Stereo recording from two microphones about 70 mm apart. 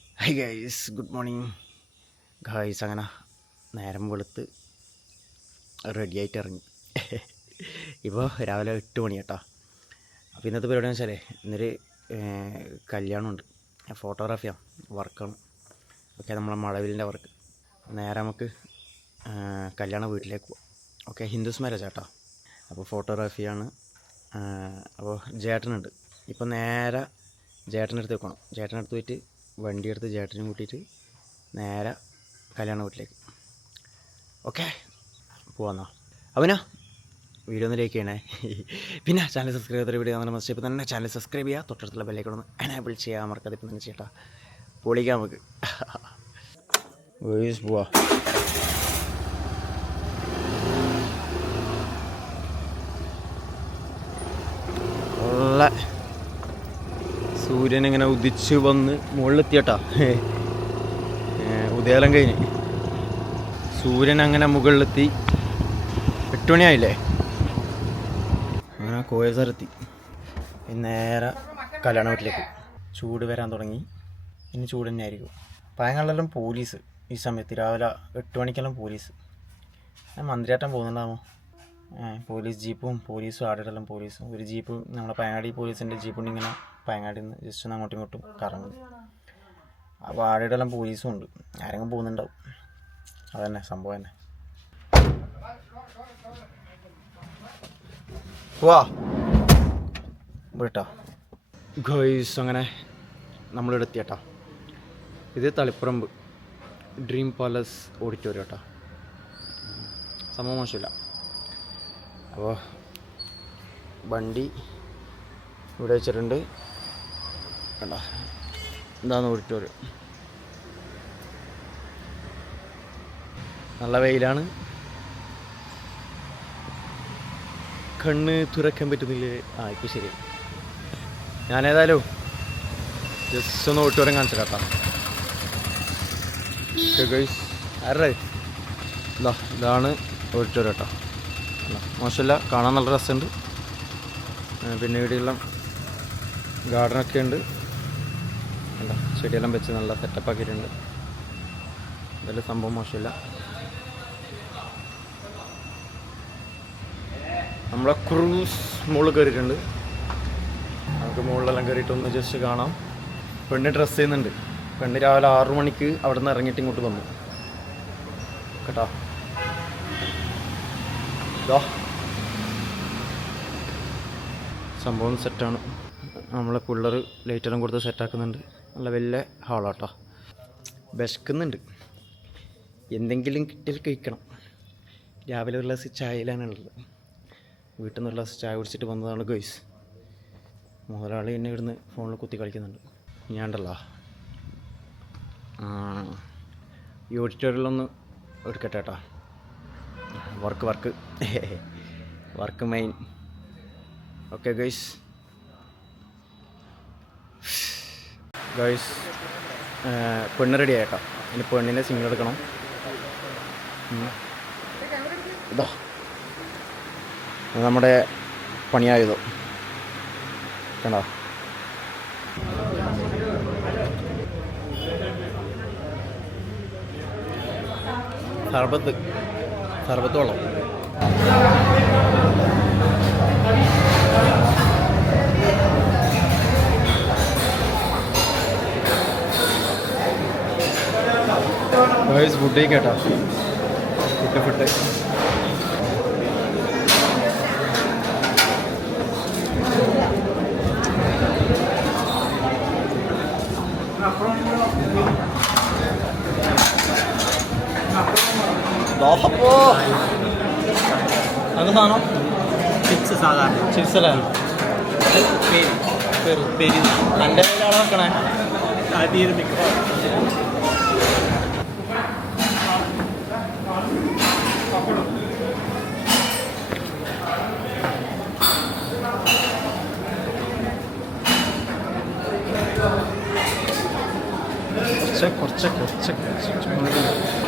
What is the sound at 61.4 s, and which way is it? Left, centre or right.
Vehicle, centre.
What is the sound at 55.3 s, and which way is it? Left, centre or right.
Vehicle, centre.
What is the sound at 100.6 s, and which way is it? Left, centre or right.
Speech, centre.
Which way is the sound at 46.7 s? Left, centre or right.
Centre.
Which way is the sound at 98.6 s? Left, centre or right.
Centre.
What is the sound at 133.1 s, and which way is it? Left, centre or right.
Speech, centre.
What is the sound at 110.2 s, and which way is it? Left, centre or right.
Speech, centre.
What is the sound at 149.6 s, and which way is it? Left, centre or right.
Speech, left.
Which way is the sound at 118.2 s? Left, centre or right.
Centre.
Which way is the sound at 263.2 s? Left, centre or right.
Centre.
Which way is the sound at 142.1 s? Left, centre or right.
Centre.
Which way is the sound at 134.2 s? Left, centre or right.
Centre.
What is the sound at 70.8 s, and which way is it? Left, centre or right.
Speech, centre.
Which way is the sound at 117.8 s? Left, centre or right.
Centre.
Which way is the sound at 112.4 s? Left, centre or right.
Centre.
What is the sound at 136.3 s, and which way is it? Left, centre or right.
Vehicle, left.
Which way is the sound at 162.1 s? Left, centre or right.
Centre.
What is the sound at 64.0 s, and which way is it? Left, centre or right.
Speech, centre.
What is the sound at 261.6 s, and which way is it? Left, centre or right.
Speech, centre.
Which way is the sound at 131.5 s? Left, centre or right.
Centre.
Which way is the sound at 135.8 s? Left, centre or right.
Left.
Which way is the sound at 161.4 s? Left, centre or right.
Centre.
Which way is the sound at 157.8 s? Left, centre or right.
Centre.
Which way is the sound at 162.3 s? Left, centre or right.
Centre.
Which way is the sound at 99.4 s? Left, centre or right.
Left.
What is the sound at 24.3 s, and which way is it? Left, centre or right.
Speech, centre.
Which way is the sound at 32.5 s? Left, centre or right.
Centre.